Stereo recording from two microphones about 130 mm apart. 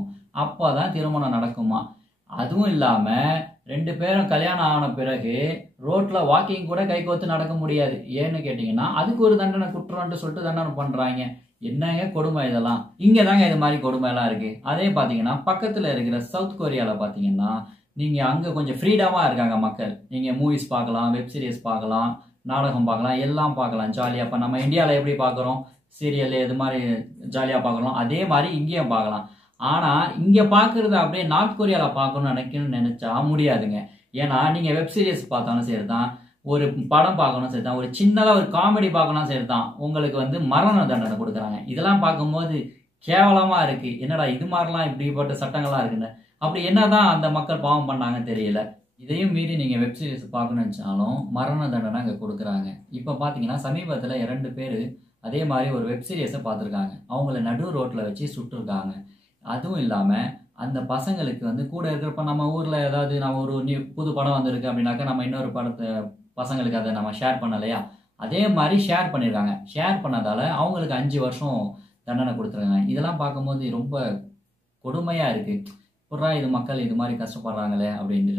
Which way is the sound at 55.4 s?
5° right (ahead or behind).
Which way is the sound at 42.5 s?
50° right (ahead or behind).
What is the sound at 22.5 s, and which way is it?
Speech, centre (ahead or behind).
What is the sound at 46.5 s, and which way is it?
Speech, 10° right (ahead or behind).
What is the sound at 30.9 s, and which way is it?
Speech, 50° right (ahead or behind).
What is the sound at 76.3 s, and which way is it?
Speech, 50° right (ahead or behind).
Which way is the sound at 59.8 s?
5° right (ahead or behind).